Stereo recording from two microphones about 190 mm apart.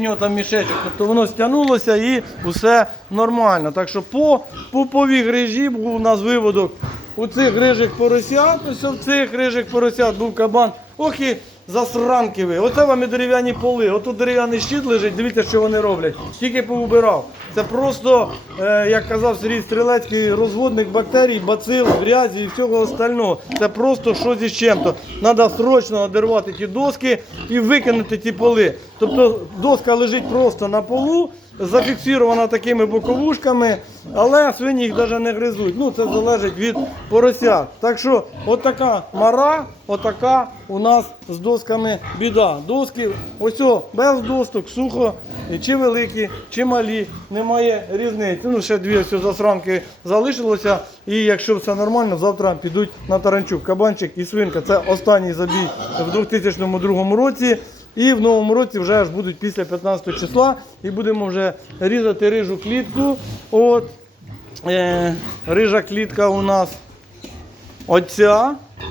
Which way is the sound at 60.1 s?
25° left (ahead or behind).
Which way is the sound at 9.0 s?
5° left (ahead or behind).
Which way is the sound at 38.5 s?
30° left (ahead or behind).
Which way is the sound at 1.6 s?
Centre (ahead or behind).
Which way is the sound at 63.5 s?
10° left (ahead or behind).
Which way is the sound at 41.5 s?
20° left (ahead or behind).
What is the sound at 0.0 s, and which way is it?
A man's voice, 5° left (ahead or behind).